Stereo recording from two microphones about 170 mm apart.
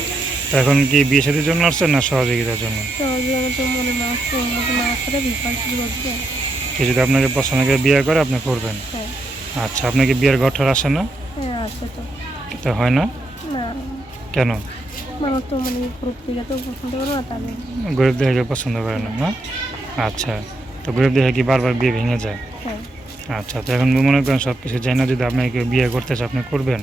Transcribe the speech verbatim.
এখন কি বিয়ে শাদীর জন্য আসছেন না সহযোগিতার জন্য? যদি আপনাকে পছন্দ করে বিয়ে করে আপনি করবেন? আচ্ছা, আপনি কি বিয়ের ঘর ঠর আসেন না? তো হয় না কেন? গরিব দেখে পছন্দ করে না না? আচ্ছা, তো গরিব দেখে কি বারবার বিয়ে ভেঙে যায়? আচ্ছা, তো এখন মনে করেন সব কিছু জানি না, যদি আপনাকে বিয়ে করতে চায় আপনি করবেন?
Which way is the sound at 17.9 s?
Centre (ahead or behind).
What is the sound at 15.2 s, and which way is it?
A woman's voice, 30° left (ahead or behind).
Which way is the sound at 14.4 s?
Centre (ahead or behind).